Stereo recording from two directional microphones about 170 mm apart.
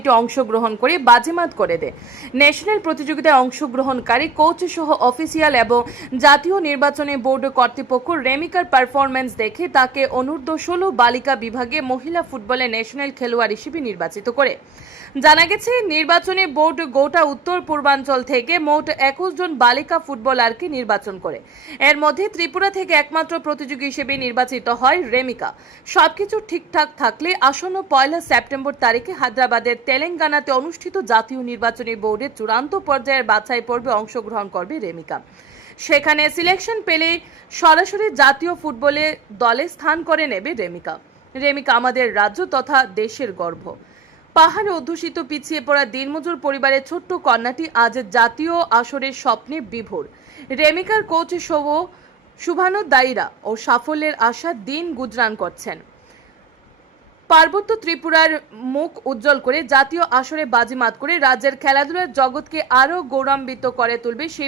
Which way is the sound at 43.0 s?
20° right (ahead or behind).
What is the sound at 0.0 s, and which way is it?
A woman's voice, 15° right (ahead or behind).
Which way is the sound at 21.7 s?
15° right (ahead or behind).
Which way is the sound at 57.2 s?
20° right (ahead or behind).